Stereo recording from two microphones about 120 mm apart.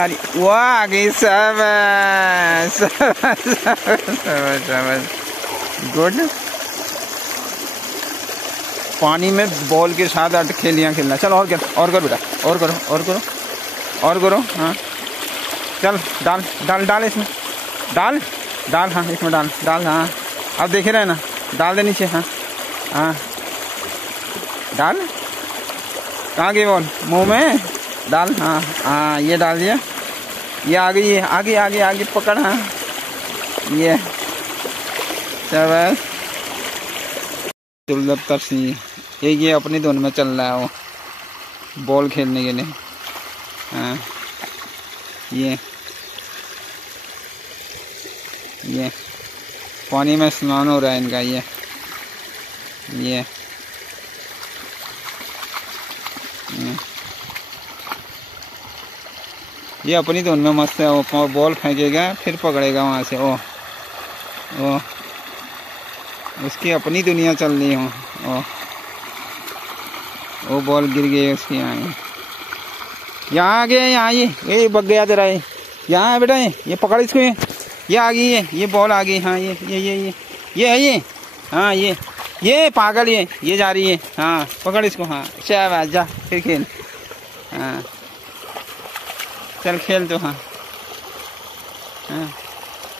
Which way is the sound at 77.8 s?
5° right (ahead or behind).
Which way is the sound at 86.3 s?
30° right (ahead or behind).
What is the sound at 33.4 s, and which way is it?
Stream, 10° left (ahead or behind).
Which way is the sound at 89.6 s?
5° right (ahead or behind).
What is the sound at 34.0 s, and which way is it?
Stream, 10° left (ahead or behind).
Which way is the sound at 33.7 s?
10° right (ahead or behind).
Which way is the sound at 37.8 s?
5° right (ahead or behind).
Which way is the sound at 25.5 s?
15° left (ahead or behind).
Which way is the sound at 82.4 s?
10° right (ahead or behind).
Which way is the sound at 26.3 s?
10° right (ahead or behind).